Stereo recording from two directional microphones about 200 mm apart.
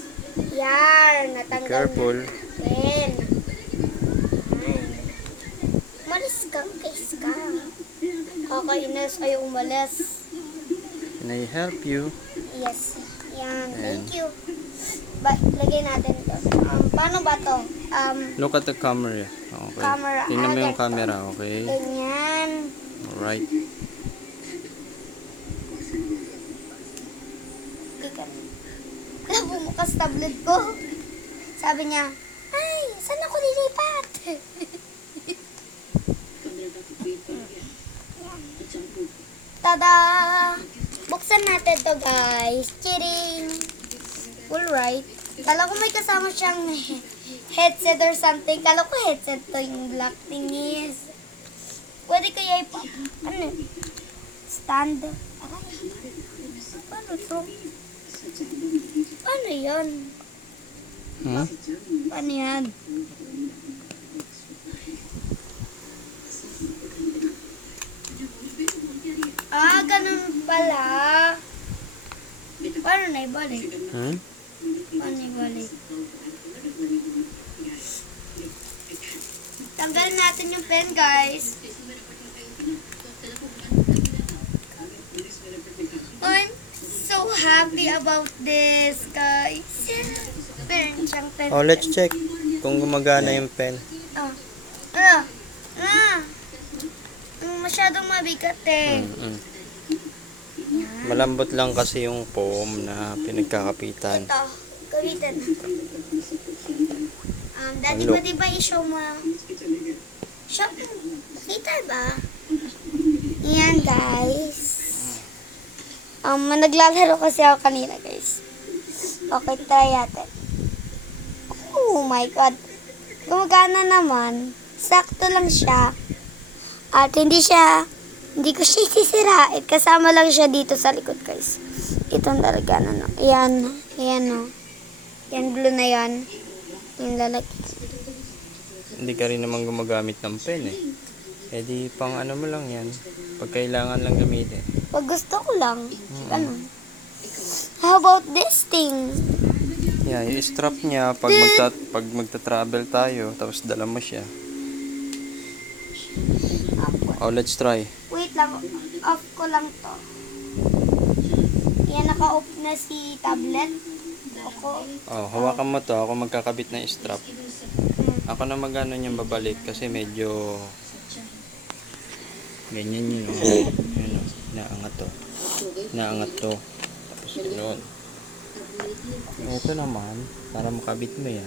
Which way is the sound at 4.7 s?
25° left (ahead or behind).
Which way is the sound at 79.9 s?
55° left (ahead or behind).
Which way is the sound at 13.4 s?
15° left (ahead or behind).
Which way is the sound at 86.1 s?
60° left (ahead or behind).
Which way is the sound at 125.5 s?
40° left (ahead or behind).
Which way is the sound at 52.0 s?
25° left (ahead or behind).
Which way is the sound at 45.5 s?
15° left (ahead or behind).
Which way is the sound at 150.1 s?
10° right (ahead or behind).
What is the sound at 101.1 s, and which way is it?
Speech, 10° left (ahead or behind).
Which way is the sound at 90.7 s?
50° left (ahead or behind).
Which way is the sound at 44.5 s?
20° left (ahead or behind).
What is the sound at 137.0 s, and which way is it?
Speech, centre (ahead or behind).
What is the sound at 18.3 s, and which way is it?
Speech, 30° left (ahead or behind).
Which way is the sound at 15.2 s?
20° left (ahead or behind).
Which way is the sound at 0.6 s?
25° left (ahead or behind).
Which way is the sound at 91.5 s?
15° left (ahead or behind).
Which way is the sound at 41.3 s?
25° left (ahead or behind).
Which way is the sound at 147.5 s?
35° left (ahead or behind).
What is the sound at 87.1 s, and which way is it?
Speech, 60° left (ahead or behind).